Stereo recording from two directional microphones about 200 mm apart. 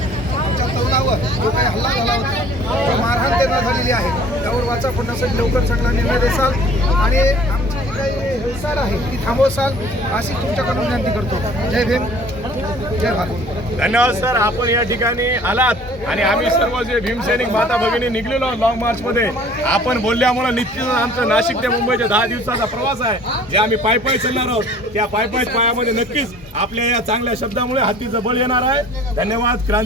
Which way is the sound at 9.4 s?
5° left (ahead or behind).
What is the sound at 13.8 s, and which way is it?
Speech, 5° right (ahead or behind).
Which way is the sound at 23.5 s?
30° right (ahead or behind).